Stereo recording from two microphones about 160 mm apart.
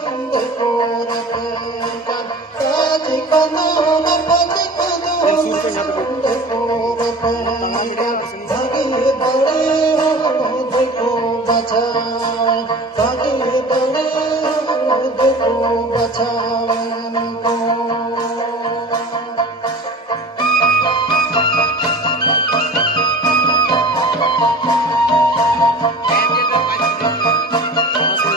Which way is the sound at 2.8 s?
25° left (ahead or behind).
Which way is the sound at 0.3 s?
30° left (ahead or behind).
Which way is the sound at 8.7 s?
30° left (ahead or behind).